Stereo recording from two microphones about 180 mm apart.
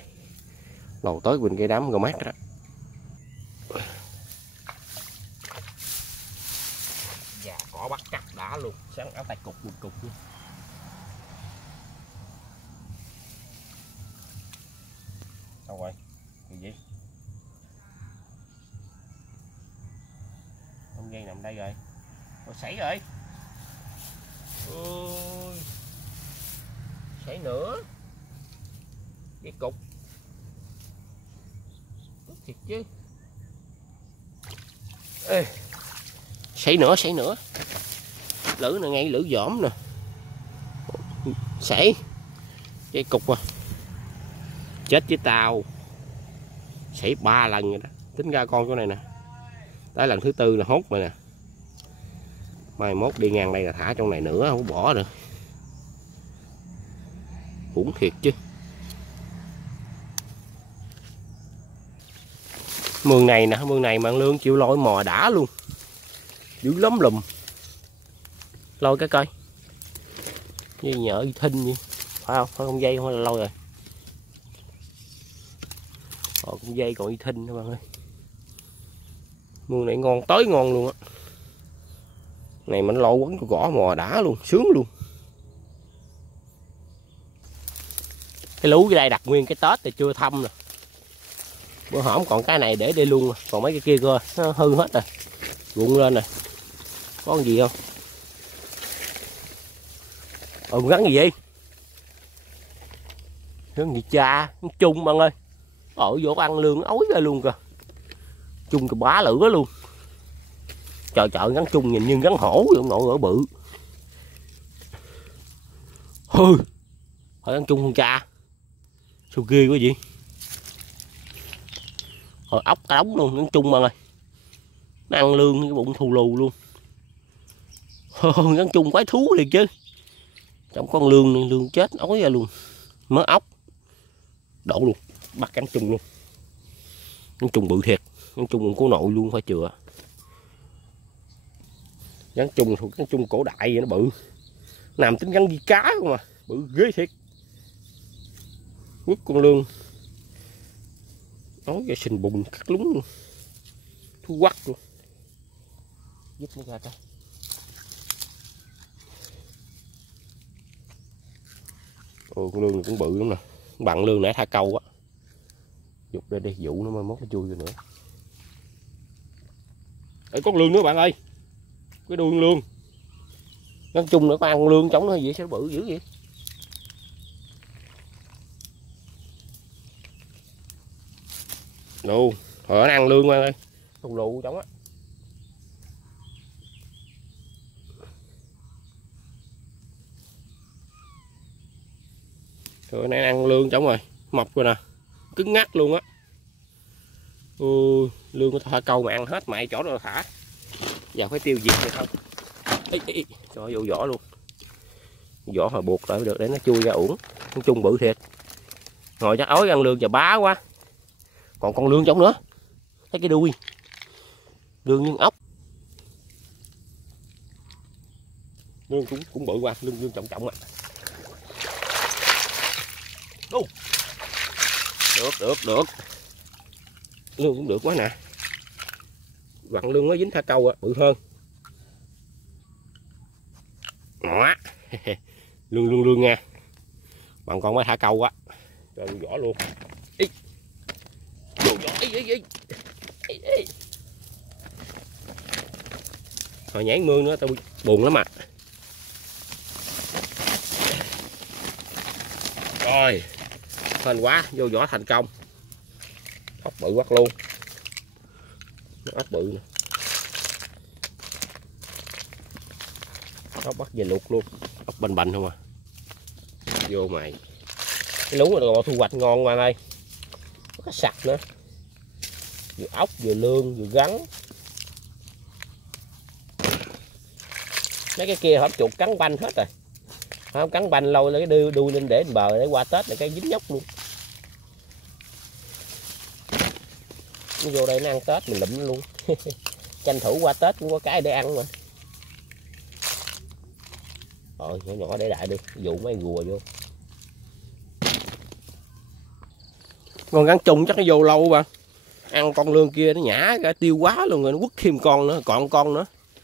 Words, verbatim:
đầu tới bên cái đám rau mát đó. Dạ cỏ bắt cặp đá luôn, sáng áo tay cục một cục luôn. Đâu rồi? Gì vậy? Con dây nằm đây rồi. Ôi sảy rồi. Ôi. Sảy nữa. Cái cục. Thiệt chứ. Ê. Sảy nữa, sảy nữa. Lử nè, ngay lử dỏm nè. Sảy. Cái cục à. Chết với tao. Sảy ba lần rồi đó. Tính ra con chỗ này nè. Tới lần thứ tư là hốt rồi nè. Mai mốt đi ngang đây là thả trong này nữa, không bỏ được. Cũng thiệt chứ. Mương này nè, mương này Mạng Lương chịu lội mò đã luôn. Dữ lắm lùm. Lôi cái coi. Như nhỡ thinh vậy. Phải không? Phải không dây không hay là lôi rồi. Còn con dây còn y thinh các bạn ơi. Mương này ngon tới ngon luôn á. Này mình lội quấn gõ mò đã luôn, sướng luôn. Cái lú cái đây đặt nguyên cái Tết thì chưa thăm nè. Bữa hổm còn cái này để đây luôn, còn mấy cái kia cơ nó hư hết rồi. Rụng lên rồi. Có con gì không? Ừ gắn gì vậy? Gắn gì cha, nó chung bạn ơi. Ở vô ăn lương ối ra luôn kìa. Chung cái bá lửa luôn. Trời chợ gắn chung nhìn như gắn hổ vậy, ông nội ở bự. Hừ. Hỏi gắn chung con cha. Sao ghê quá vậy? Hồi ốc cả đống luôn, gắn chung bạn ơi. Nó ăn lương cái bụng thù lù luôn. Hừ, gắn chung quái thú liền chứ. Trong con lương này, lương chết ối ra luôn. Mớ ốc. Đổ luôn, bắt gắn chung luôn. Gắn chung bự thiệt. Gắn chung của nội luôn phải chừa. Gắn chung thuộc gắn chung cổ đại vậy nó bự. Làm tính gắn gì cá không mà. Bự ghê thiệt. Quất con lương. Nói cái sình bùn cắt lúng luôn. Thu quắc luôn. Giúp nó ra coi. Ồ con lương này cũng bự lắm nè. Bằng lương nãy thả câu á. Dục ra đi, dụ nó mai mốt nó chui rồi nữa. Ê, có con lươn nữa bạn ơi. Cái đuôi con lươn. Nói chung nó có ăn lươn trống nó hay gì sao bự dữ vậy? Đồ, hồi nó ăn lương bạn ơi. Thùng lụ trống á. Rồi nãy ăn lương trống rồi, mập rồi nè, cứng ngắt luôn á. Ừ, lương có thả câu mà ăn hết mày chỗ rồi thả. Giờ phải tiêu diệt được không? Ê, ê, trời ơi, vô vỏ luôn. Vỏ hồi buộc lại được để nó chui ra uổng. Nói chung bự thiệt. Ngồi chắc ói ăn lương giờ bá quá. Còn con lương trống nữa. Thấy cái đuôi. Lương như ốc. Lương cũng cũng bự quá, lương lương trọng trọng à. Đu. Được, được, được. Lương cũng được quá nè. Vặn lương mới dính thả câu á, bự hơn. Đó. Lương lương lương nha. Bạn con mới thả câu á. Rồi vỏ luôn. Ý. Vô vỏ. Ý, ý, ý. Ý, ý. Hồi nhảy mương nữa tao buồn lắm à. Rồi. Hên quá, vô vỏ thành công. Ốc bự quá luôn. Ốc bự nè. Ốc bắt về luộc luôn. Ốc bành bành không à. Vô mày. Cái lúng này còn thu hoạch ngon mà đây. Có cái sặc nữa. Vừa ốc, vừa lương, vừa gắn. Mấy cái kia hổm chuột cắn banh hết rồi. Không cắn banh lâu lấy cái đuôi lên để bờ để qua Tết là cái dính nhóc luôn. Nó vô đây nó ăn Tết mình lụm luôn. Tranh thủ qua Tết cũng có cái để ăn mà. Rồi nhỏ nhỏ để đại được, dụ mấy rùa vô. Con gắn chung chắc nó vô lâu mà. Ăn con lương kia nó nhả cả tiêu quá luôn rồi, nó quất thêm con nữa, còn con nữa.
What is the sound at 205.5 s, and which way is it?
Speech, 5° right (ahead or behind).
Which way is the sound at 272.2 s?
5° right (ahead or behind).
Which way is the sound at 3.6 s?
20° right (ahead or behind).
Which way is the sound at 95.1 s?
50° right (ahead or behind).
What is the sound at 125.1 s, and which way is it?
Speech, 50° right (ahead or behind).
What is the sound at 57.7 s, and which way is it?
Speech, 40° right (ahead or behind).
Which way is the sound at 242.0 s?
65° right (ahead or behind).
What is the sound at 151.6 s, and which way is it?
Speech, 45° right (ahead or behind).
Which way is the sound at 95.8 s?
30° right (ahead or behind).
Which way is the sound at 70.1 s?
50° right (ahead or behind).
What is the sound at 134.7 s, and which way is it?
Speech, 45° right (ahead or behind).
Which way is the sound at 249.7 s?
45° right (ahead or behind).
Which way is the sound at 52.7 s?
40° right (ahead or behind).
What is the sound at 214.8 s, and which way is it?
Speech, 25° right (ahead or behind).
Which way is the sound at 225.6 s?
20° right (ahead or behind).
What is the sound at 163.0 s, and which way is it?
Speech, 45° right (ahead or behind).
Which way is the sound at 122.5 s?
65° right (ahead or behind).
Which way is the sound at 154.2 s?
50° right (ahead or behind).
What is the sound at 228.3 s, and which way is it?
Pig, 10° right (ahead or behind).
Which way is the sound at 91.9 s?
25° right (ahead or behind).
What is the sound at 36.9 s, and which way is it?
Speech, 25° right (ahead or behind).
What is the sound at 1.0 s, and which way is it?
Speech, 20° right (ahead or behind).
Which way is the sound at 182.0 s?
45° right (ahead or behind).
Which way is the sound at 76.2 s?
20° right (ahead or behind).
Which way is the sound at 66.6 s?
15° right (ahead or behind).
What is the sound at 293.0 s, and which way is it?
Crunch, 10° right (ahead or behind).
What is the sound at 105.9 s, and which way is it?
A man's voice, 25° right (ahead or behind).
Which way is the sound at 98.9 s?
50° right (ahead or behind).